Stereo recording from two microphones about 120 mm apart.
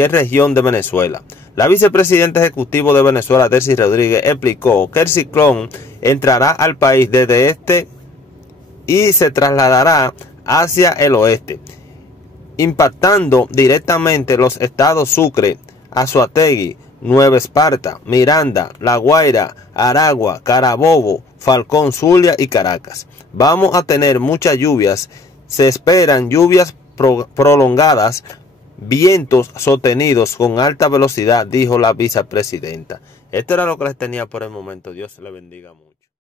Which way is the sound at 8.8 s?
25° left (ahead or behind).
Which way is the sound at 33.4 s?
15° left (ahead or behind).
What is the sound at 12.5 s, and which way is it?
Speech, 25° left (ahead or behind).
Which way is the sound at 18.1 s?
30° left (ahead or behind).